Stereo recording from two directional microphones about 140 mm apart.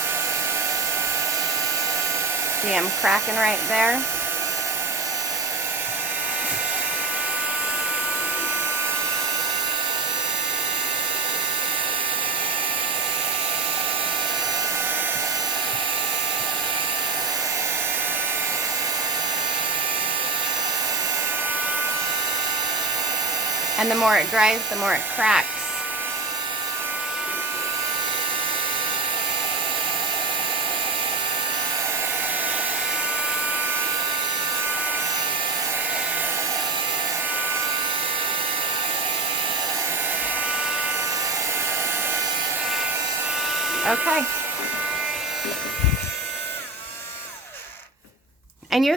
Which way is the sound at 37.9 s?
40° right (ahead or behind).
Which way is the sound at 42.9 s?
5° right (ahead or behind).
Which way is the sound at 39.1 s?
40° right (ahead or behind).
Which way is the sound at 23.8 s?
Centre (ahead or behind).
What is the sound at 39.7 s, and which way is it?
Vehicle, 20° right (ahead or behind).